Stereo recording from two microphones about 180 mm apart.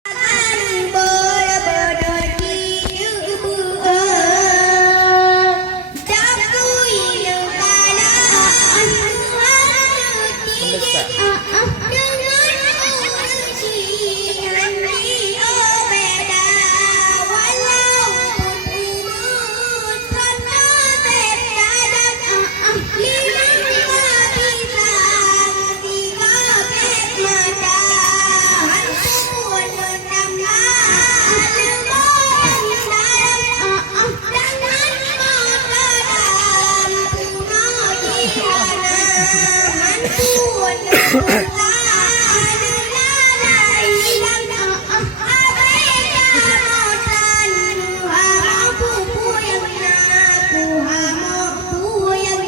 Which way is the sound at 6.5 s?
35° left (ahead or behind).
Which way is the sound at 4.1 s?
40° left (ahead or behind).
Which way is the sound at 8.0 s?
30° left (ahead or behind).